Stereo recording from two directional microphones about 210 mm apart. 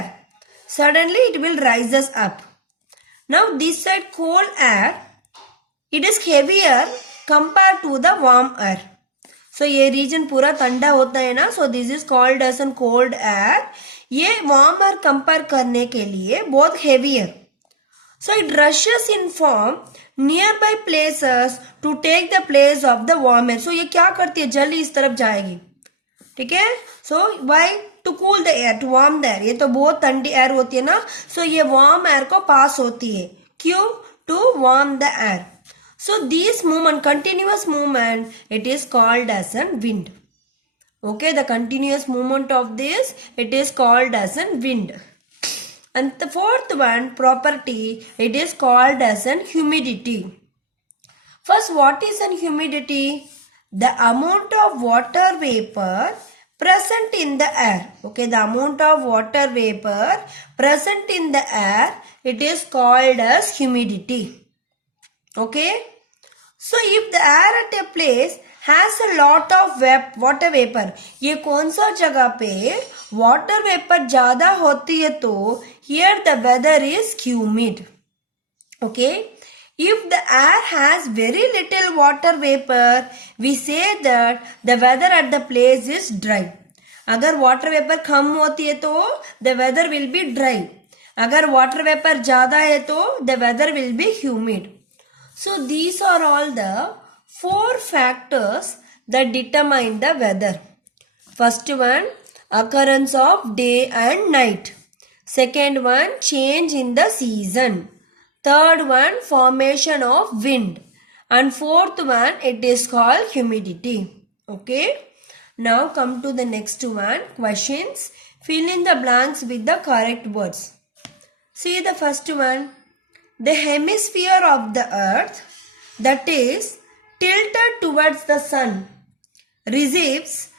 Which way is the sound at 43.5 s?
45° right (ahead or behind).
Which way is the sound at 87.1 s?
45° right (ahead or behind).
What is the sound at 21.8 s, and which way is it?
A woman's voice, 45° right (ahead or behind).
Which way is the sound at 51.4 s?
45° right (ahead or behind).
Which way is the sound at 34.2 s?
45° right (ahead or behind).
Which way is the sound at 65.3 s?
45° right (ahead or behind).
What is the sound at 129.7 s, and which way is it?
Speech, 45° right (ahead or behind).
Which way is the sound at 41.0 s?
45° right (ahead or behind).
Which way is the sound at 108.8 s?
45° right (ahead or behind).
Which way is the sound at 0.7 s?
45° right (ahead or behind).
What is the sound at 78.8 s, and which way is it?
A woman's voice, 45° right (ahead or behind).